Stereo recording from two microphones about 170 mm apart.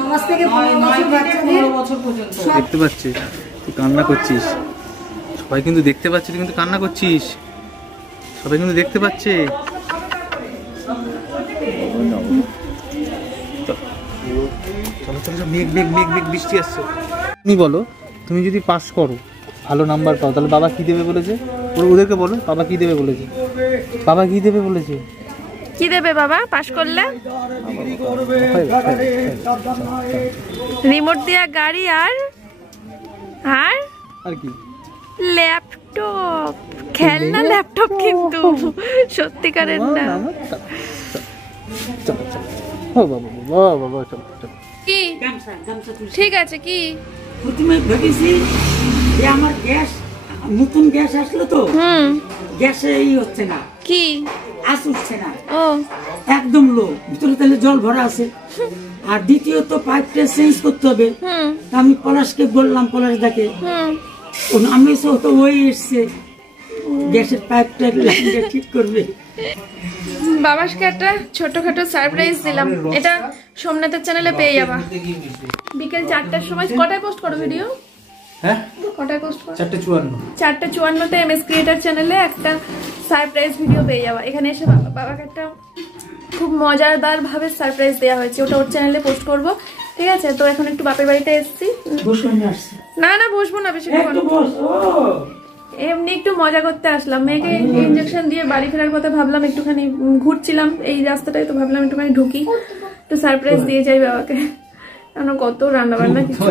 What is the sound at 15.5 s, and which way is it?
Speech, 20° left (ahead or behind).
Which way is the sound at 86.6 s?
15° left (ahead or behind).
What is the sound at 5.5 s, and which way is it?
Speech, 20° left (ahead or behind).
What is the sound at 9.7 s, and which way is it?
Music, 10° right (ahead or behind).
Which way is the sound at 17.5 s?
30° right (ahead or behind).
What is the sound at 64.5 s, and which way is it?
A woman's voice, 15° left (ahead or behind).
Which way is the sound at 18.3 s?
15° right (ahead or behind).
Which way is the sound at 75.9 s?
10° left (ahead or behind).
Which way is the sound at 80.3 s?
15° left (ahead or behind).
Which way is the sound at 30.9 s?
10° left (ahead or behind).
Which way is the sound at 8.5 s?
20° left (ahead or behind).